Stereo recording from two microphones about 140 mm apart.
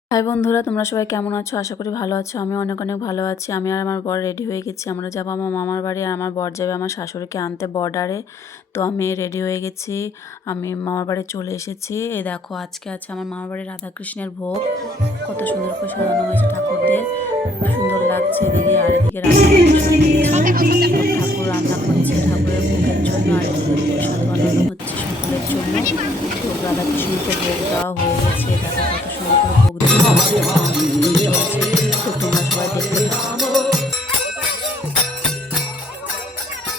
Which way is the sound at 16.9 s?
15° left (ahead or behind).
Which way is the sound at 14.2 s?
10° left (ahead or behind).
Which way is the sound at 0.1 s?
25° left (ahead or behind).